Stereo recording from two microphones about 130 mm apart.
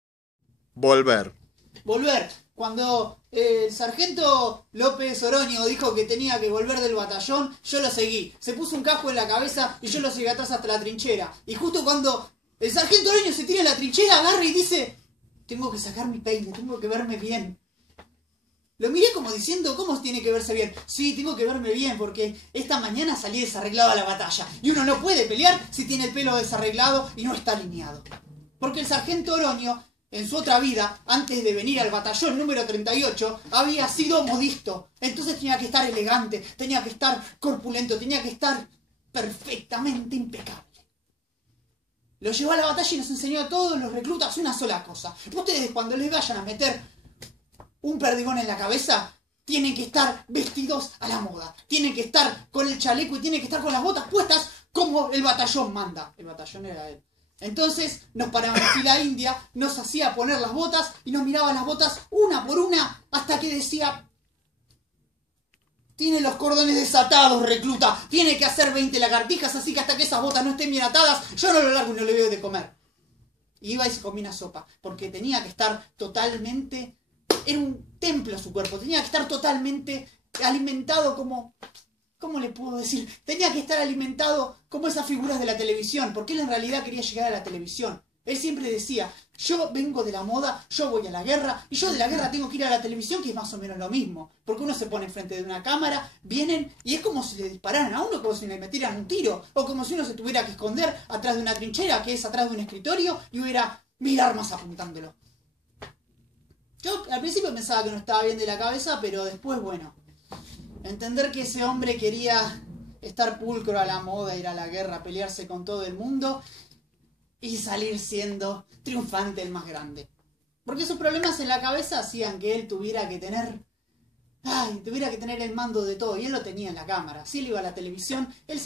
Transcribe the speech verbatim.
Volver. Volver. Cuando eh, el sargento López Oroño dijo que tenía que volver del batallón, yo lo seguí. Se puso un casco en la cabeza y yo lo seguí atrás hasta la trinchera. Y justo cuando el sargento Oroño se tira en la trinchera, agarra y dice: tengo que sacar mi peine, tengo que verme bien. Lo miré como diciendo: ¿cómo tiene que verse bien? Sí, tengo que verme bien porque esta mañana salí desarreglado a la batalla. Y uno no puede pelear si tiene el pelo desarreglado y no está alineado. Porque el sargento Oroño, en su otra vida, antes de venir al batallón número treinta y ocho, había sido modisto. Entonces tenía que estar elegante, tenía que estar corpulento, tenía que estar perfectamente impecable. Lo llevó a la batalla y nos enseñó a todos los reclutas una sola cosa. Ustedes, cuando les vayan a meter un perdigón en la cabeza, tienen que estar vestidos a la moda. Tienen que estar con el chaleco y tienen que estar con las botas puestas como el batallón manda. El batallón era él. Entonces nos paraba en fila india, nos hacía poner las botas y nos miraba las botas una por una hasta que decía: tiene los cordones desatados, recluta, tiene que hacer veinte lagartijas, así que hasta que esas botas no estén bien atadas, yo no lo largo y no le veo de comer. Y iba y se comía una sopa, porque tenía que estar totalmente, era un templo su cuerpo, tenía que estar totalmente alimentado como... ¿Cómo le puedo decir? Tenía que estar alimentado como esas figuras de la televisión, porque él en realidad quería llegar a la televisión. Él siempre decía: yo vengo de la moda, yo voy a la guerra, y yo de la guerra tengo que ir a la televisión, que es más o menos lo mismo. Porque uno se pone enfrente de una cámara, vienen, y es como si le dispararan a uno, como si le metieran un tiro, o como si uno se tuviera que esconder atrás de una trinchera, que es atrás de un escritorio, y hubiera mil armas apuntándolo. Yo al principio pensaba que no estaba bien de la cabeza, pero después, bueno... entender que ese hombre quería estar pulcro a la moda, ir a la guerra, pelearse con todo el mundo y salir siendo triunfante el más grande. Porque esos problemas en la cabeza hacían que él tuviera que tener... Ay, tuviera que tener el mando de todo. Y él lo tenía en la cámara. Si él iba a la televisión, él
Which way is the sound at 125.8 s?
45° right (ahead or behind).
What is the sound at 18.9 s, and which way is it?
Speech, 45° right (ahead or behind).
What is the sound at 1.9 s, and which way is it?
Speech, 45° right (ahead or behind).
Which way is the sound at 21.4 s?
40° right (ahead or behind).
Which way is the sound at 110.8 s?
45° right (ahead or behind).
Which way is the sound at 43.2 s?
50° right (ahead or behind).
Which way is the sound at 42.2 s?
50° right (ahead or behind).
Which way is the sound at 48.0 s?
45° right (ahead or behind).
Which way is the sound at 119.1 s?
45° right (ahead or behind).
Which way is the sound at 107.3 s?
45° right (ahead or behind).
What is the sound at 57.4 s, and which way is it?
Speech, 50° right (ahead or behind).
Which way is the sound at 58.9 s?
50° right (ahead or behind).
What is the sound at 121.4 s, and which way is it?
Speech, 45° right (ahead or behind).